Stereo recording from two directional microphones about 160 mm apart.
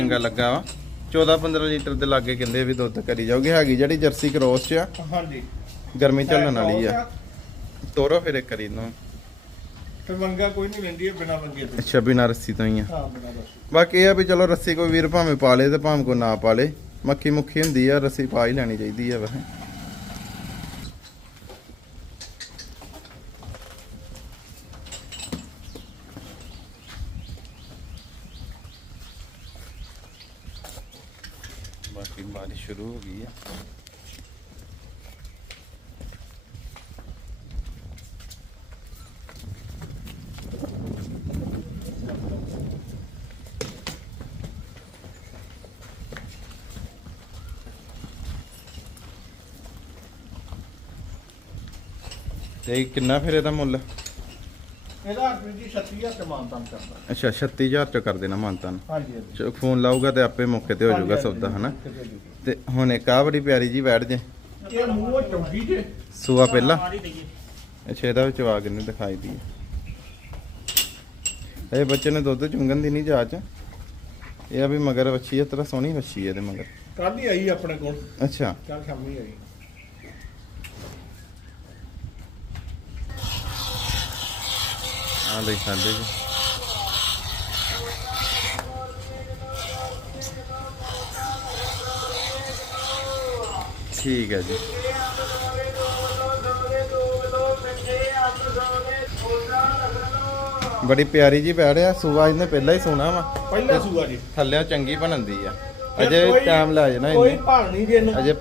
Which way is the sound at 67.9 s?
10° left (ahead or behind).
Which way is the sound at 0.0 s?
Centre (ahead or behind).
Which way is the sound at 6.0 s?
15° left (ahead or behind).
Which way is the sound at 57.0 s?
15° left (ahead or behind).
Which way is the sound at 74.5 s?
15° left (ahead or behind).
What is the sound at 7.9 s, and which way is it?
Speech, 10° left (ahead or behind).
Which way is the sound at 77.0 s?
90° left.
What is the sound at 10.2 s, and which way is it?
Speech, 55° left (ahead or behind).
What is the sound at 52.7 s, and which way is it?
A man's voice, 10° left (ahead or behind).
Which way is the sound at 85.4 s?
10° left (ahead or behind).